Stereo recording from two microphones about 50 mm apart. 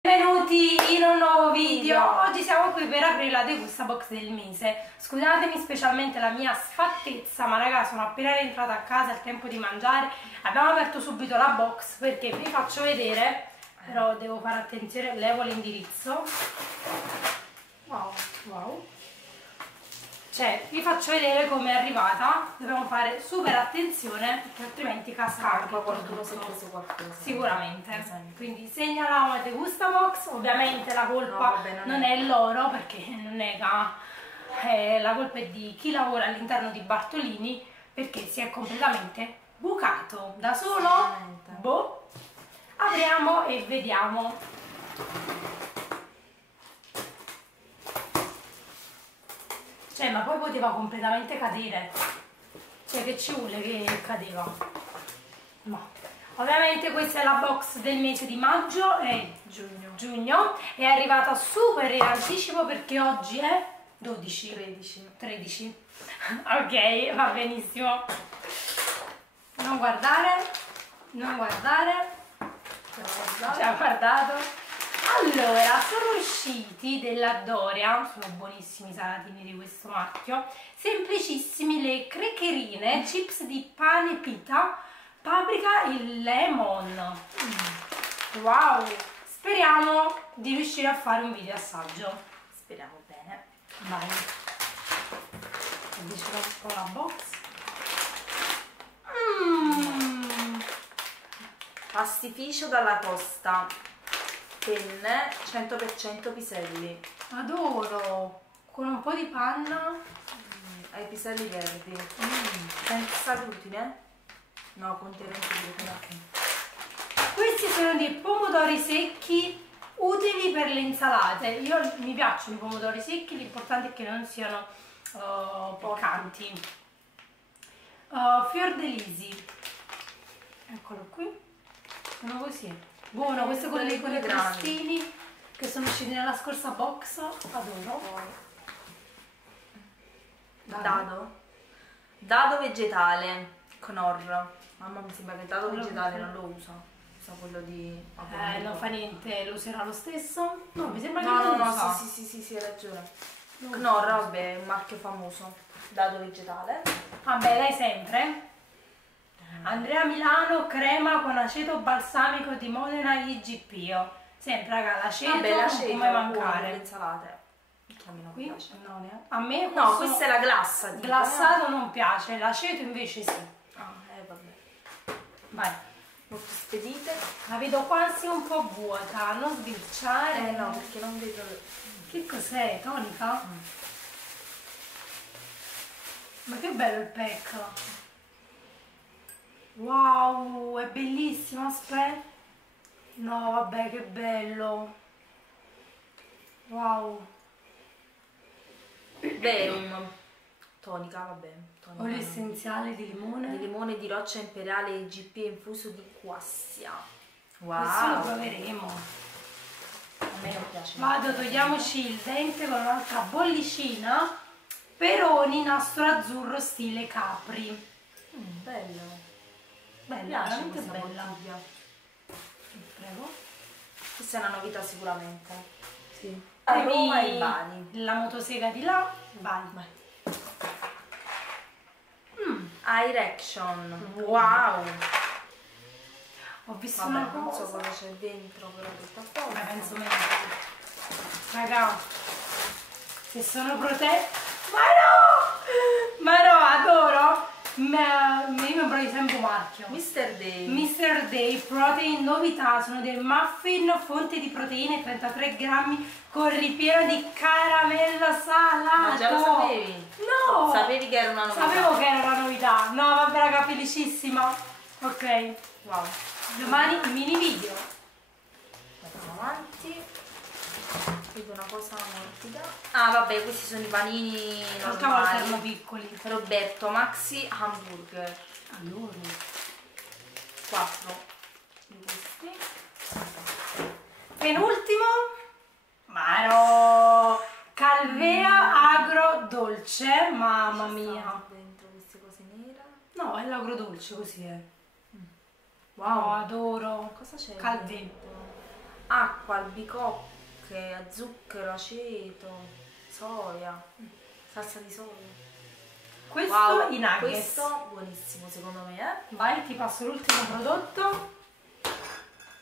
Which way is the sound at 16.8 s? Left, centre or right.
Left.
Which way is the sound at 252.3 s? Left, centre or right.
Centre.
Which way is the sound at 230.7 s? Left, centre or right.
Left.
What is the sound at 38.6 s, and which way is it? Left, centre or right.
A woman's voice, centre.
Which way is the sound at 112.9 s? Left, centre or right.
Centre.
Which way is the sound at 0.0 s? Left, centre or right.
Centre.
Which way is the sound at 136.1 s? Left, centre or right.
Centre.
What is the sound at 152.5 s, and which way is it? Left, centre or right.
Speech, right.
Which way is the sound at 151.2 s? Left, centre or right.
Centre.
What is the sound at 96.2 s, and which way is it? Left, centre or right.
Speech, left.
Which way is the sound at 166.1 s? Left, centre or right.
Centre.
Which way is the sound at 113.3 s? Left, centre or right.
Centre.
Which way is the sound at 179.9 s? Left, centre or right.
Centre.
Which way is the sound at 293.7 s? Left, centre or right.
Centre.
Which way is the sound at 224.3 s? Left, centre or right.
Centre.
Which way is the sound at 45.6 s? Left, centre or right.
Left.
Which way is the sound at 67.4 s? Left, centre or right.
Left.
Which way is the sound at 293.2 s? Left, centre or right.
Centre.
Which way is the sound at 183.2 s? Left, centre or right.
Centre.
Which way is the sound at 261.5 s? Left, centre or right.
Centre.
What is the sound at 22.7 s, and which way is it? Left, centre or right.
A woman's voice, centre.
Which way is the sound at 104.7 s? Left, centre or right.
Centre.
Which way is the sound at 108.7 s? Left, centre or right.
Centre.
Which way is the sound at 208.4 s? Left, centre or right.
Centre.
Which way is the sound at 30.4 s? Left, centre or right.
Left.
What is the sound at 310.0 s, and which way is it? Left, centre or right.
Speech, left.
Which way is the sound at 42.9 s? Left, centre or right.
Left.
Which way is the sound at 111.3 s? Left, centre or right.
Centre.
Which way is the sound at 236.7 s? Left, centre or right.
Centre.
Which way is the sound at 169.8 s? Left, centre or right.
Centre.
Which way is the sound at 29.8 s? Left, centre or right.
Left.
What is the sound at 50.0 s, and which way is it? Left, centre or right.
A woman's voice, left.